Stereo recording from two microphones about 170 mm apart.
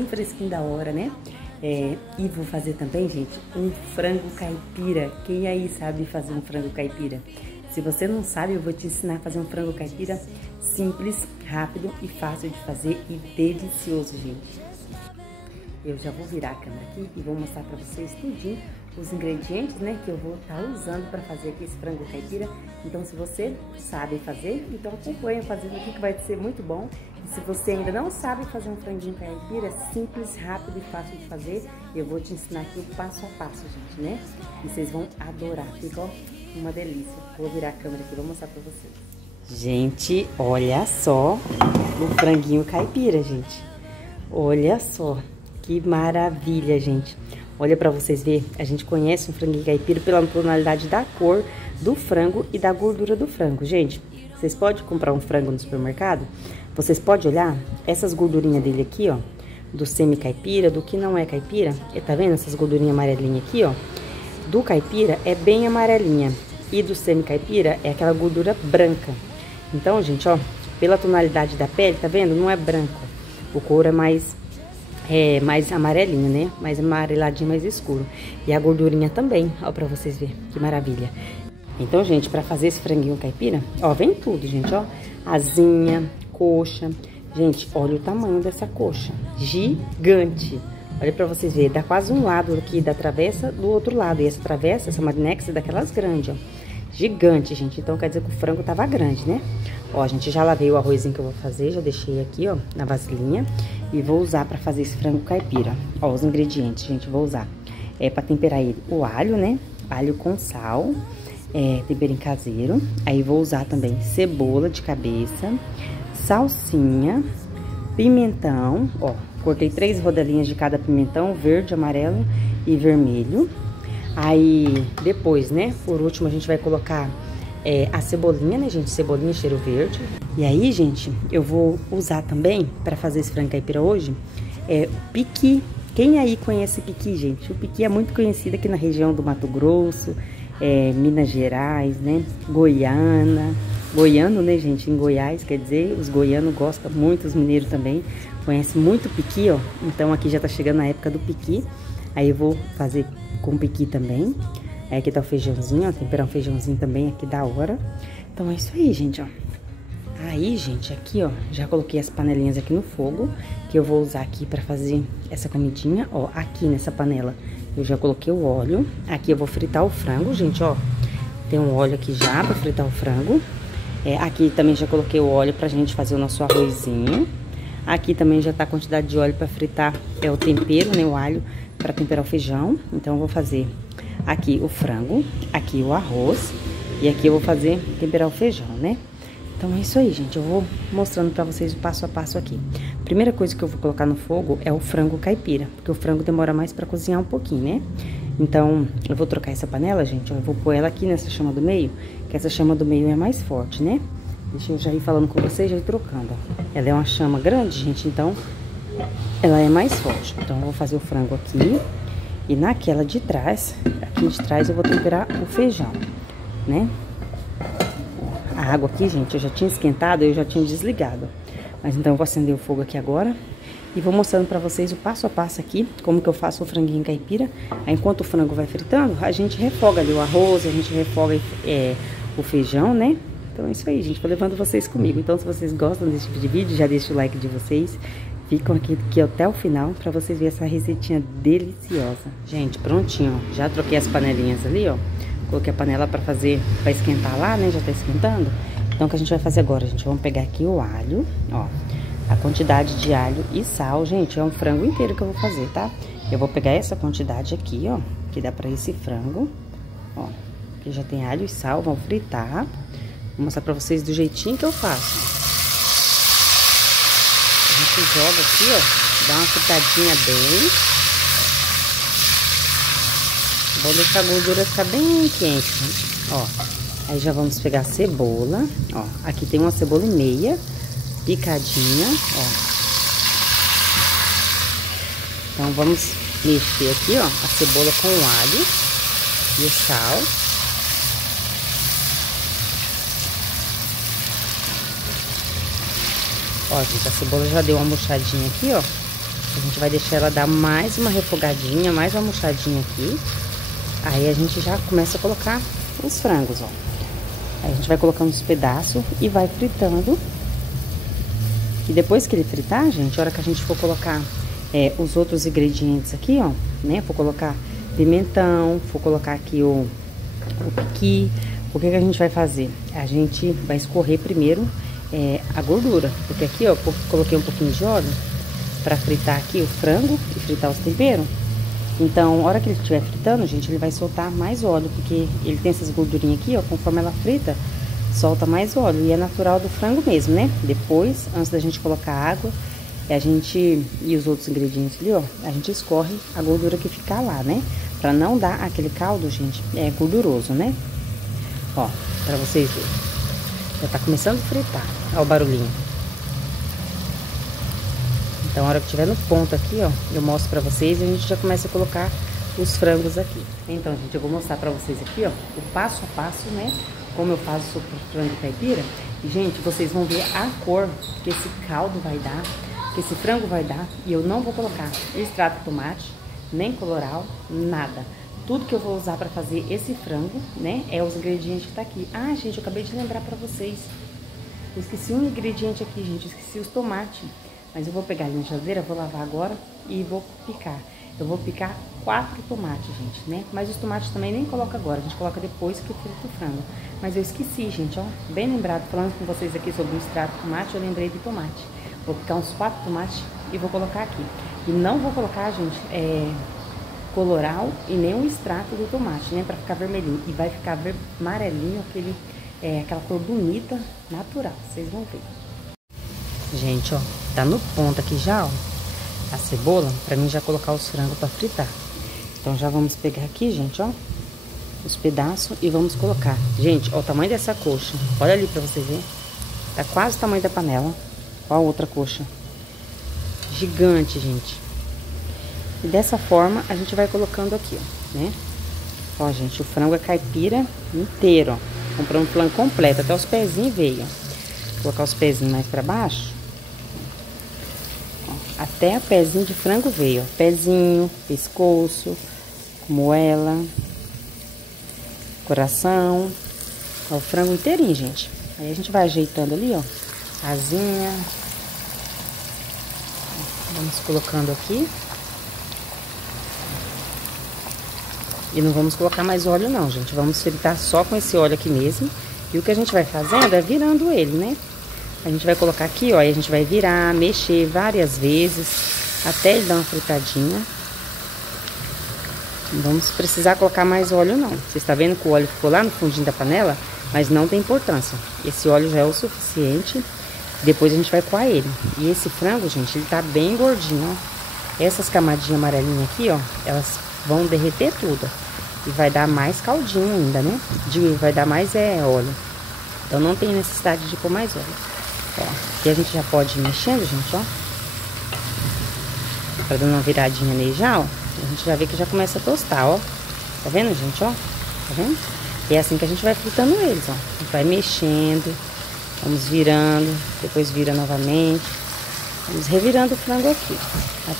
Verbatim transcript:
fresquinho da hora, né? É, e vou fazer também, gente, um frango caipira. Quem aí sabe fazer um frango caipira? Se você não sabe, eu vou te ensinar a fazer um frango caipira simples, rápido e fácil de fazer e delicioso, gente. Eu já vou virar a câmera aqui e vou mostrar pra vocês tudinho os ingredientes, né, que eu vou estar tá usando para fazer aqui esse frango caipira. Então, se você sabe fazer, então acompanha fazendo aqui que vai ser muito bom. E se você ainda não sabe fazer um franguinho caipira, simples, rápido e fácil de fazer, eu vou te ensinar aqui o passo a passo, gente, né? E vocês vão adorar, fica uma delícia. Vou virar a câmera aqui e vou mostrar pra vocês. Gente, olha só o franguinho caipira, gente. Olha só, que maravilha, gente. Olha pra vocês verem, a gente conhece um franguinho caipira pela tonalidade da cor do frango e da gordura do frango. Gente, vocês podem comprar um frango no supermercado, vocês podem olhar essas gordurinhas dele aqui, ó, do semi-caipira, do que não é caipira. Tá vendo essas gordurinhas amarelinhas aqui, ó? Do caipira é bem amarelinha e do semi-caipira é aquela gordura branca. Então, gente, ó, pela tonalidade da pele, tá vendo? Não é branco, o couro é mais... É mais amarelinho, né? Mais amareladinho, mais escuro. E a gordurinha também, ó, pra vocês verem. Que maravilha. Então, gente, pra fazer esse franguinho caipira, ó, vem tudo, gente, ó. Asinha, coxa. Gente, olha o tamanho dessa coxa. Gigante. Olha pra vocês verem, dá quase um lado aqui da travessa do outro lado. E essa travessa, essa marinex é daquelas grandes, ó. Gigante, gente. Então, quer dizer que o frango tava grande, né? Ó, gente, já lavei o arrozinho que eu vou fazer, já deixei aqui, ó, na vasilhinha. E vou usar pra fazer esse frango caipira. Ó, os ingredientes, gente, vou usar. É pra temperar ele, o alho, né? Alho com sal, é, tempero caseiro. Aí vou usar também cebola de cabeça, salsinha, pimentão. Ó, cortei três rodelinhas de cada pimentão, verde, amarelo e vermelho. Aí, depois, né, por último, a gente vai colocar é, a cebolinha, né, gente? Cebolinha, cheiro verde. E aí, gente, eu vou usar também, pra fazer esse frango caipira hoje, é o piqui. Quem aí conhece piqui, gente? O piqui é muito conhecido aqui na região do Mato Grosso, é, Minas Gerais, né? Goiânia. Goiano, né, gente? Em Goiás, quer dizer, os goianos gostam muito, os mineiros também. Conhecem muito piqui, ó. Então, aqui já tá chegando a época do piqui. Aí eu vou fazer com piqui também. Aí aqui tá o feijãozinho, ó. Temperar um feijãozinho também aqui da hora. Então, é isso aí, gente, ó. Aí, gente, aqui, ó, já coloquei as panelinhas aqui no fogo, que eu vou usar aqui pra fazer essa comidinha, ó, aqui nessa panela. Eu já coloquei o óleo, aqui eu vou fritar o frango, gente, ó. Tem um óleo aqui já pra fritar o frango. É, aqui também já coloquei o óleo pra gente fazer o nosso arrozinho. Aqui também já tá a quantidade de óleo pra fritar, é o tempero, né, o alho, pra temperar o feijão. Então, eu vou fazer aqui o frango, aqui o arroz, e aqui eu vou fazer temperar o feijão, né? Então, é isso aí, gente. Eu vou mostrando pra vocês o passo a passo aqui. Primeira coisa que eu vou colocar no fogo é o frango caipira, porque o frango demora mais pra cozinhar um pouquinho, né? Então, eu vou trocar essa panela, gente, ó, eu vou pôr ela aqui nessa chama do meio, que essa chama do meio é mais forte, né? Deixa eu já ir falando com vocês, já ir trocando, ó. Ela é uma chama grande, gente, então ela é mais forte. Então, eu vou fazer o frango aqui e naquela de trás, aqui de trás eu vou temperar o feijão, né? A água aqui, gente, eu já tinha esquentado, eu já tinha desligado. Mas então eu vou acender o fogo aqui agora e vou mostrando pra vocês o passo a passo aqui, como que eu faço o franguinho caipira. Aí, enquanto o frango vai fritando, a gente refoga ali o arroz, a gente refoga é, o feijão, né? Então é isso aí, gente, vou levando vocês comigo. Então, se vocês gostam desse tipo de vídeo, já deixa o like de vocês. Ficam aqui, aqui até o final pra vocês verem essa receitinha deliciosa. Gente, prontinho, ó. Já troquei as panelinhas ali, ó. Coloquei a panela pra fazer, pra esquentar lá, né? Já tá esquentando. Então, o que a gente vai fazer agora, gente? Vamos pegar aqui o alho, ó. A quantidade de alho e sal, gente, é um frango inteiro que eu vou fazer, tá? Eu vou pegar essa quantidade aqui, ó, que dá pra esse frango, ó. Que já tem alho e sal, vão fritar. Vou mostrar pra vocês do jeitinho que eu faço. A gente joga aqui, ó, dá uma fritadinha bem. Vou deixar a gordura ficar bem quente, ó. Aí já vamos pegar a cebola, ó. Aqui tem uma cebola e meia, picadinha, ó. Então vamos mexer aqui, ó, a cebola com o alho e o sal. Ó, gente, a cebola já deu uma murchadinha aqui, ó. A gente vai deixar ela dar mais uma refogadinha, mais uma murchadinha aqui. Aí a gente já começa a colocar os frangos, ó. Aí a gente vai colocando os pedaços e vai fritando. E depois que ele fritar, gente, a hora que a gente for colocar é, os outros ingredientes aqui, ó, né? For colocar pimentão, for colocar aqui o, o piqui. O que que a gente vai fazer? A gente vai escorrer primeiro é, a gordura. Porque aqui, ó, eu coloquei um pouquinho de óleo pra fritar aqui o frango e fritar os temperos. Então, a hora que ele estiver fritando, gente, ele vai soltar mais óleo, porque ele tem essas gordurinhas aqui, ó, conforme ela frita, solta mais óleo. E é natural do frango mesmo, né? Depois, antes da gente colocar água, a gente, e os outros ingredientes ali, ó, a gente escorre a gordura que ficar lá, né? Pra não dar aquele caldo, gente, é gorduroso, né? Ó, pra vocês verem. Já tá começando a fritar, ó o barulhinho. Então, a hora que tiver no ponto aqui, ó, eu mostro pra vocês e a gente já começa a colocar os frangos aqui. Então, gente, eu vou mostrar pra vocês aqui, ó, o passo a passo, né, como eu faço o frango caipira. E, gente, vocês vão ver a cor que esse caldo vai dar, que esse frango vai dar. E eu não vou colocar extrato de tomate, nem colorau, nada. Tudo que eu vou usar pra fazer esse frango, né, é os ingredientes que tá aqui. Ah, gente, eu acabei de lembrar pra vocês. Eu esqueci um ingrediente aqui, gente, eu esqueci os tomates. Mas eu vou pegar ali na geladeira, vou lavar agora e vou picar. Eu vou picar quatro tomates, gente, né? Mas os tomates também nem coloca agora, a gente coloca depois que frita o frango. Mas eu esqueci, gente, ó, bem lembrado, falando com vocês aqui sobre o extrato de tomate, eu lembrei de tomate. Vou picar uns quatro tomates e vou colocar aqui. E não vou colocar, gente, é, colorau e nem o extrato do tomate, né? Pra ficar vermelhinho. E vai ficar amarelinho, aquele, é, aquela cor bonita, natural, vocês vão ver. Gente, ó, tá no ponto aqui já, ó, a cebola, pra mim já colocar os frangos pra fritar. Então, já vamos pegar aqui, gente, ó, os pedaços e vamos colocar. Gente, ó, o tamanho dessa coxa. Olha ali pra vocês verem. Tá quase o tamanho da panela. Ó a outra coxa. Gigante, gente. E dessa forma, a gente vai colocando aqui, ó, né? Ó, gente, o frango é caipira inteiro, ó. Compramos um frango completo, até os pezinhos veio, ó. Vou colocar os pezinhos mais pra baixo. Ó, até o pezinho de frango veio, ó. Pezinho, pescoço, moela, coração. Ó, o frango inteirinho, gente. Aí a gente vai ajeitando ali, ó, asinha. Vamos colocando aqui. E não vamos colocar mais óleo não, gente. Vamos fritar só com esse óleo aqui mesmo. E o que a gente vai fazendo é virando ele, né? A gente vai colocar aqui, ó, e a gente vai virar, mexer várias vezes, até ele dar uma fritadinha. Não vamos precisar colocar mais óleo, não. Você está vendo que o óleo ficou lá no fundinho da panela, mas não tem importância. Esse óleo já é o suficiente. Depois a gente vai coar ele. E esse frango, gente, ele tá bem gordinho, ó. Essas camadinhas amarelinhas aqui, ó, elas vão derreter tudo, ó. E vai dar mais caldinho ainda, né? Digo, vai dar mais é, óleo. Então, não tem necessidade de pôr mais óleo. Ó, aqui a gente já pode ir mexendo, gente, ó. Tá dando uma viradinha nele já, ó. A gente já vê que já começa a tostar, ó. Tá vendo, gente, ó? Tá vendo? E é assim que a gente vai fritando eles, ó. A gente vai mexendo, vamos virando, depois vira novamente. Vamos revirando o frango aqui.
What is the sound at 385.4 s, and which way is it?
A woman's voice, 5° left (ahead or behind).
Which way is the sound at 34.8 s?
Centre (ahead or behind).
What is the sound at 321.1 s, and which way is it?
Speech, 5° left (ahead or behind).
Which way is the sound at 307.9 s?
Centre (ahead or behind).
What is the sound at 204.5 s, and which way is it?
Speech, 25° left (ahead or behind).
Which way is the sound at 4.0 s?
10° left (ahead or behind).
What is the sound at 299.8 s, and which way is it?
Speech, 5° right (ahead or behind).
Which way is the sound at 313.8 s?
10° right (ahead or behind).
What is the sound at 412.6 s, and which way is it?
A woman's voice, 5° left (ahead or behind).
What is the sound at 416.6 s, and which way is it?
A woman's voice, centre (ahead or behind).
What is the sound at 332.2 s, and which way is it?
Speech, centre (ahead or behind).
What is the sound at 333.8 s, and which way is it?
Speech, 5° right (ahead or behind).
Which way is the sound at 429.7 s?
Centre (ahead or behind).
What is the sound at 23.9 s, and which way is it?
Speech, 5° left (ahead or behind).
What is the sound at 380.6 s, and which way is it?
Speech, centre (ahead or behind).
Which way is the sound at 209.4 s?
5° left (ahead or behind).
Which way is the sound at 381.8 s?
Centre (ahead or behind).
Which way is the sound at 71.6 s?
10° left (ahead or behind).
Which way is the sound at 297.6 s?
Centre (ahead or behind).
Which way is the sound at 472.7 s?
5° right (ahead or behind).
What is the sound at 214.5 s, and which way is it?
Speech, centre (ahead or behind).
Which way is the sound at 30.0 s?
5° left (ahead or behind).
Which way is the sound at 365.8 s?
10° left (ahead or behind).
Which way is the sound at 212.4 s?
Centre (ahead or behind).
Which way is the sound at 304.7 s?
Centre (ahead or behind).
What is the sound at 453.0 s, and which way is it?
Speech, 5° right (ahead or behind).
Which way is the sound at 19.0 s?
10° left (ahead or behind).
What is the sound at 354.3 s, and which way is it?
Speech, 5° right (ahead or behind).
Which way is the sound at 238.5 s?
5° left (ahead or behind).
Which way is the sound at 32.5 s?
5° left (ahead or behind).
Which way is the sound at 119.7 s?
10° left (ahead or behind).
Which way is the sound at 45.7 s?
5° left (ahead or behind).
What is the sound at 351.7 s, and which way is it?
Speech, 5° right (ahead or behind).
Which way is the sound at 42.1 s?
Centre (ahead or behind).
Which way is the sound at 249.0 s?
10° left (ahead or behind).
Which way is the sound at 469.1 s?
Centre (ahead or behind).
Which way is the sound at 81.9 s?
5° left (ahead or behind).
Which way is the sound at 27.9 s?
10° left (ahead or behind).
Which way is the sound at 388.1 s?
5° left (ahead or behind).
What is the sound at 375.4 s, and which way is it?
Speech, 5° left (ahead or behind).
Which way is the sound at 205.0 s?
5° left (ahead or behind).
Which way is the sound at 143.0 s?
5° left (ahead or behind).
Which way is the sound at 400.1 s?
5° left (ahead or behind).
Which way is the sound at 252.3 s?
5° left (ahead or behind).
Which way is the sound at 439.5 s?
Centre (ahead or behind).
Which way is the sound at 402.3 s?
5° left (ahead or behind).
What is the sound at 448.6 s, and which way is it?
Speech, 5° left (ahead or behind).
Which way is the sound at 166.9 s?
5° left (ahead or behind).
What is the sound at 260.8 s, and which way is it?
Speech, centre (ahead or behind).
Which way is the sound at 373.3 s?
10° left (ahead or behind).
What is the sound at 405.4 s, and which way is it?
A woman's voice, 5° left (ahead or behind).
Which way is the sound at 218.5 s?
10° left (ahead or behind).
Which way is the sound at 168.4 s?
5° right (ahead or behind).